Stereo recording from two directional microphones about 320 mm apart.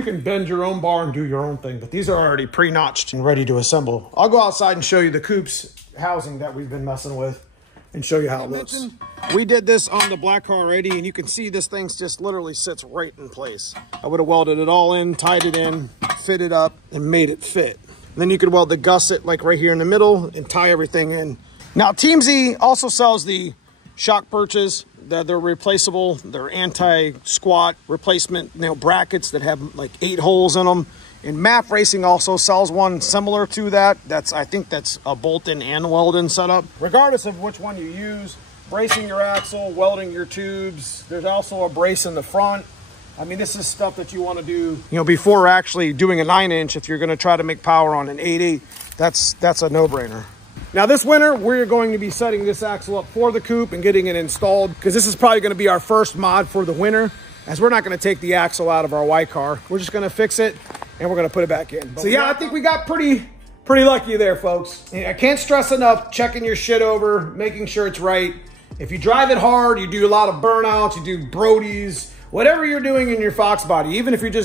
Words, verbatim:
You can bend your own bar and do your own thing, but these are already pre-notched and ready to assemble. I'll go outside and show you the Coops housing that we've been messing with and show you how it looks. We did this on the black car already, and you can see this thing just literally sits right in place. I would have welded it all in, tied it in, fit it up, and made it fit. And then you could weld the gusset like right here in the middle and tie everything in. Now, Teamzy also sells the shock perches. That they're replaceable. They're anti-squat replacement, you know, brackets that have like eight holes in them. And M A F Racing also sells one similar to that. That's, I think that's a bolt-in and weld-in setup. Regardless of which one you use, bracing your axle, welding your tubes. There's also a brace in the front. I mean, this is stuff that you want to do, you know, before actually doing a nine inch. If you're going to try to make power on an eight eight, that's that's a no-brainer. Now this winter, we're going to be setting this axle up for the coupe and getting it installed, because this is probably going to be our first mod for the winter, as we're not going to take the axle out of our white car. We're just going to fix it and we're going to put it back in. But so yeah, I think we got pretty, pretty lucky there, folks. I can't stress enough checking your shit over, making sure it's right. If you drive it hard, you do a lot of burnouts, you do Brodies, whatever you're doing in your Fox body, even if you're just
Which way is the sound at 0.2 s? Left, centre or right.
Centre.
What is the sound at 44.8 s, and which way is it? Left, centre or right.
A man's voice, centre.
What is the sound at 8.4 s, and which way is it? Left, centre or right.
Speech, centre.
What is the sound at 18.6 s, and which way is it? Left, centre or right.
Speech, centre.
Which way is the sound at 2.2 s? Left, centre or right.
Left.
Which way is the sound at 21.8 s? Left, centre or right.
Centre.